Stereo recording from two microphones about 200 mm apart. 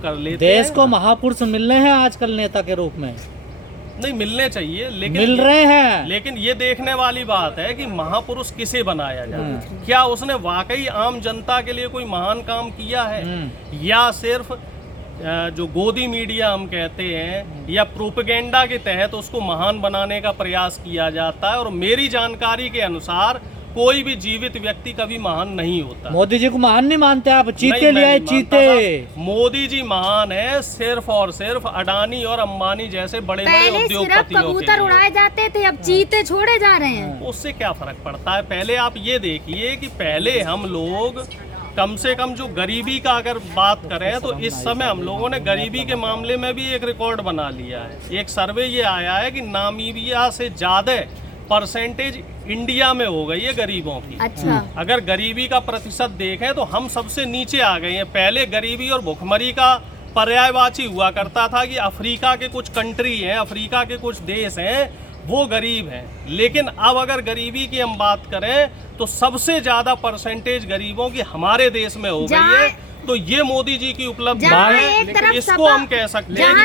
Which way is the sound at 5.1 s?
35° right (ahead or behind).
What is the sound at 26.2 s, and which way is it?
A man's voice, 35° right (ahead or behind).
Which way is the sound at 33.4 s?
60° left (ahead or behind).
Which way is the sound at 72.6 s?
5° right (ahead or behind).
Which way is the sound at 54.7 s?
5° right (ahead or behind).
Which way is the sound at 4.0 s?
5° right (ahead or behind).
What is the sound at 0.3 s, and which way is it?
Speech, 35° right (ahead or behind).